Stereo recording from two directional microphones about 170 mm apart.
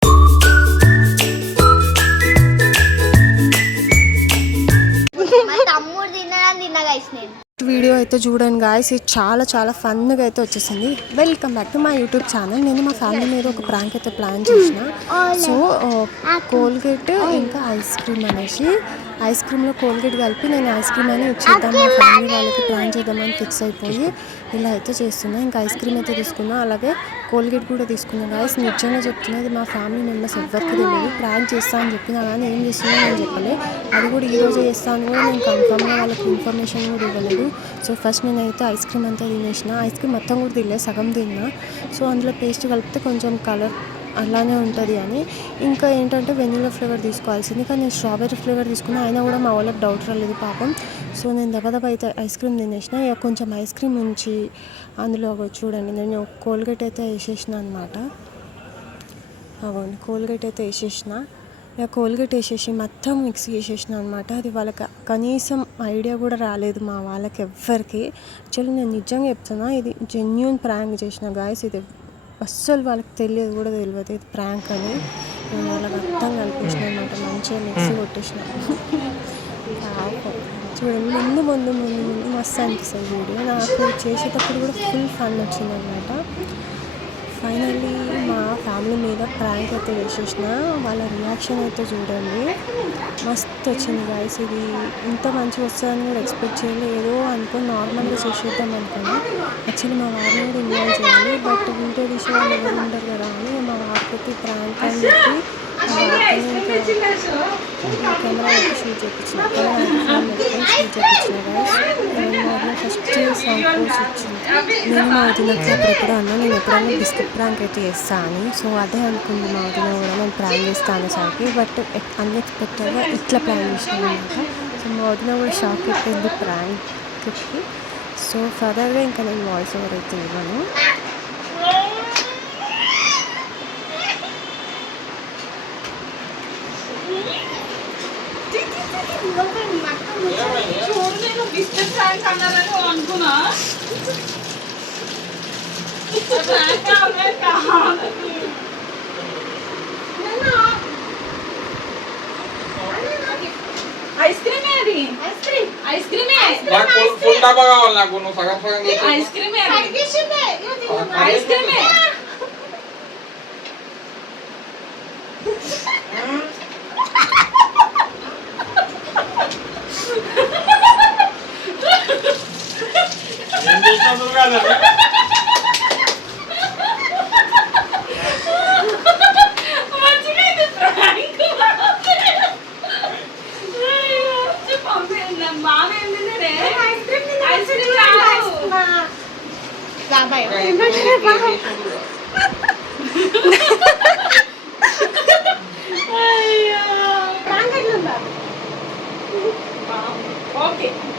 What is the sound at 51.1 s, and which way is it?
A woman's voice, 40° left (ahead or behind).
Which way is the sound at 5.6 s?
25° right (ahead or behind).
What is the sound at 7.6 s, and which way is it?
Speech, 50° left (ahead or behind).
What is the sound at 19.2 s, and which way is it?
Speech, 50° left (ahead or behind).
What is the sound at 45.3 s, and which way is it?
Speech, 40° left (ahead or behind).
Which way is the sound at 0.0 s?
Centre (ahead or behind).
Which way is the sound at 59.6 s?
35° left (ahead or behind).